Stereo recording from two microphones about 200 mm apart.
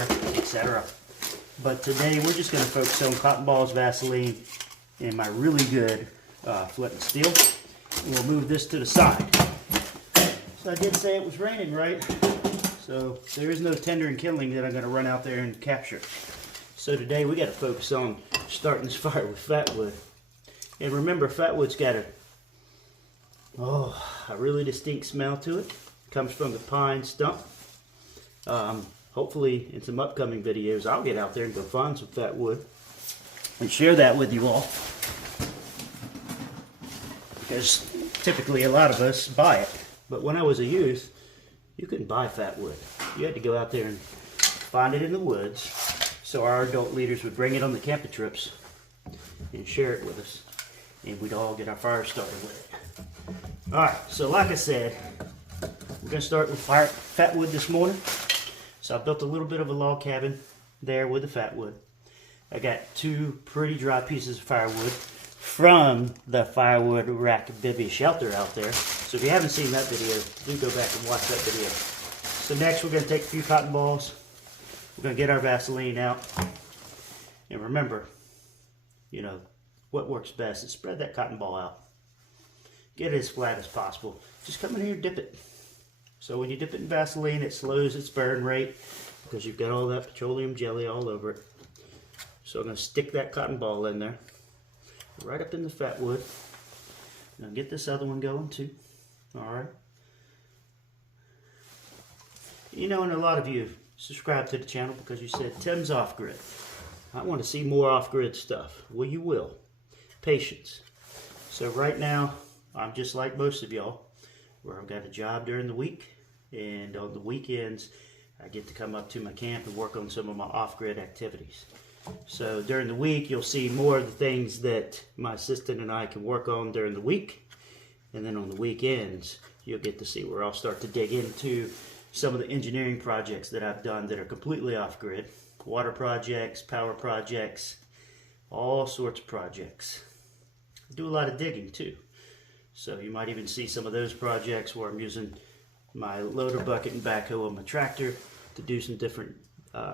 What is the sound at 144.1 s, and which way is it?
Speech, 30° right (ahead or behind).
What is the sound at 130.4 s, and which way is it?
Speech, 25° right (ahead or behind).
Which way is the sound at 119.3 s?
30° right (ahead or behind).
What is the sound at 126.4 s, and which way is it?
Speech, 25° right (ahead or behind).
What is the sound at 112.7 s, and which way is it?
Speech, 30° right (ahead or behind).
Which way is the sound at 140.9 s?
30° right (ahead or behind).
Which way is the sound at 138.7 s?
30° right (ahead or behind).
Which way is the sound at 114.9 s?
30° right (ahead or behind).